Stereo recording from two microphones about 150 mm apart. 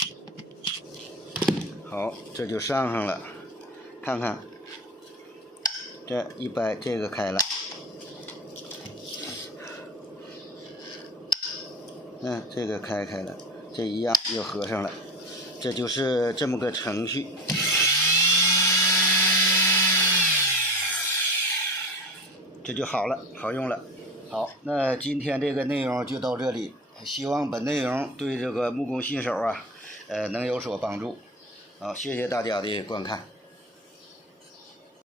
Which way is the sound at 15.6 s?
25° left (ahead or behind).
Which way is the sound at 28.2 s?
5° left (ahead or behind).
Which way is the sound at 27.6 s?
20° right (ahead or behind).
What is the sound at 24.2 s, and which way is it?
Speech, centre (ahead or behind).